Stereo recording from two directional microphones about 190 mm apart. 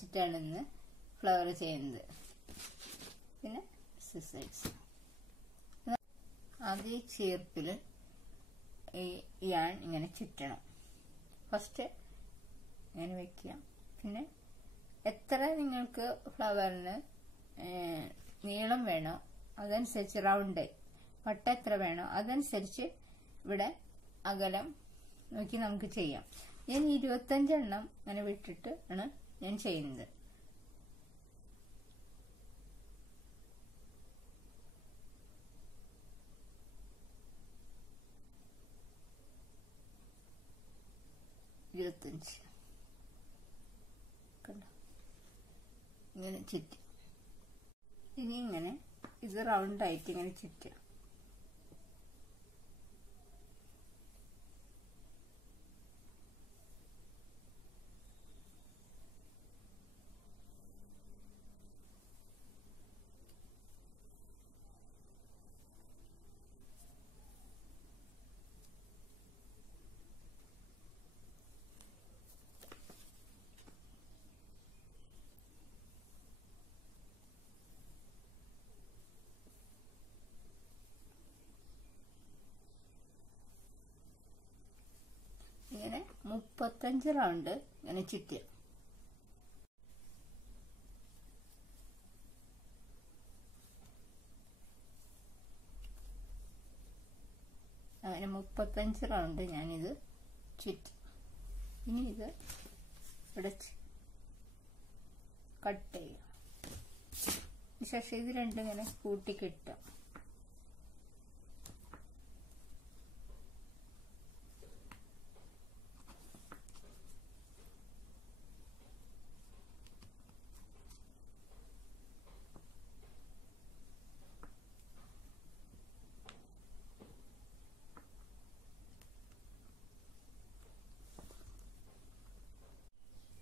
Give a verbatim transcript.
ാണ് ഇന്ന് ഫ്ലവർ ചെയ്യുന്നത്. പിന്നെ സിസേഴ്സ് ആദ്യം ചീർപ്പില് ഈ യാൺ ഇങ്ങനെ ചുറ്റണം. ഫസ്റ്റ് ഇങ്ങനെ വെക്കുക. പിന്നെ എത്ര നിങ്ങൾക്ക് ഫ്ലവറിന് നീളം വേണോ അതനുസരിച്ച്, റൗണ്ട് വട്ട എത്ര വേണോ അതനുസരിച്ച് ഇവിടെ അകലം നോക്കി നമുക്ക് ചെയ്യാം. ഞാൻ ഇരുപത്തഞ്ചെണ്ണം അങ്ങനെ വിട്ടിട്ട് ആണ് ഞാൻ ചെയ്യുന്നത്. ഇരുപത്തഞ്ച് കണ്ടോ, ഇങ്ങനെ ചുറ്റി. ഇനി ഇങ്ങനെ ഇത് റൗണ്ട് ആയിട്ട് ഇങ്ങനെ ചുറ്റുക. ഇങ്ങനെ മുപ്പത്തഞ്ച് റൗണ്ട് ഇങ്ങനെ ചുറ്റുക. അങ്ങനെ മുപ്പത്തഞ്ച് റൗണ്ട് ഞാനിത് ചുറ്റി. ഇനി ഇത് ഇവിടെ കട്ട് ചെയ്യാം. ശേഷം ഇത് രണ്ടും ഇങ്ങനെ കൂട്ടി കിട്ടുക.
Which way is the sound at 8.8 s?
15° right (ahead or behind).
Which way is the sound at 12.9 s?
15° right (ahead or behind).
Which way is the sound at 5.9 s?
20° right (ahead or behind).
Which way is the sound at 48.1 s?
15° right (ahead or behind).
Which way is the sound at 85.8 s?
15° right (ahead or behind).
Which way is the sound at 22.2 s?
20° right (ahead or behind).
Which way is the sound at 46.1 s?
20° right (ahead or behind).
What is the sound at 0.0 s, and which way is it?
A woman's voice, 15° right (ahead or behind).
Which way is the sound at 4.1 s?
20° right (ahead or behind).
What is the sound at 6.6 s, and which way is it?
Speech, 15° right (ahead or behind).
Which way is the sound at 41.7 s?
15° right (ahead or behind).